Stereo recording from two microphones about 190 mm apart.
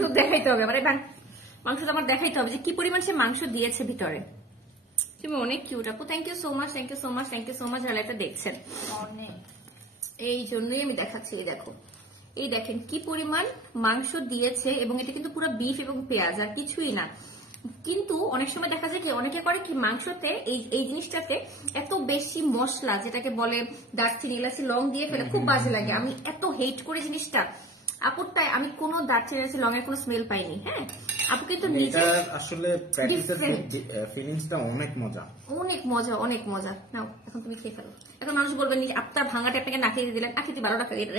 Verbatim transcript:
দেখাইতে হবে আমার, মাংসটা আমার দেখাইতে হবে যে কি পরিমাণ সে মাংস দিয়েছে ভিতরে। তুমি অনেক কিউট আপু, thank you so much, thank you so much, thank you so much. যারা এটা দেখছেন এই জন্যই আমি দেখাচ্ছি। এই দেখো, এই দেখেন কি পরিমাণ মাংস দিয়েছে, এবং এটা কিন্তু পুরো বিফ এবং পেঁয়াজ আর কিছুই না। কিন্তু অনেক সময় দেখা যায় কি অনেকে করে কি মাংসতে এই এই জিনিসটাতে এত বেশি মশলা, যেটাকে বলে দারচিনি এলাচি লং দিয়ে ফেলে, খুব বাজে লাগে। আমি এত হেট করে জিনিসটা আপুর, তাই আমি কোনো দারচিনি এলাচি লং এর কোনো স্মেল পাইনি। হ্যাঁ আপু কিন্তু নিজে আসলে প্র্যাকটিসের ফিলিংসটা অনেক মজা, অনেক মজা, অনেক মজা। নাও এখন তুমি খেয়ে ফেলো। এখন মানুষ বলবেন আপনার ভাঙাটা আপনাকে নাকিয়ে দিলেন, আখিতে ভালো টাকা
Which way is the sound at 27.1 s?
15° left (ahead or behind).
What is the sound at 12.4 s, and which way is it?
A woman's voice, 20° left (ahead or behind).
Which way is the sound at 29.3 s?
15° left (ahead or behind).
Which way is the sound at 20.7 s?
10° left (ahead or behind).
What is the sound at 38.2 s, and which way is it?
A woman's voice, 15° left (ahead or behind).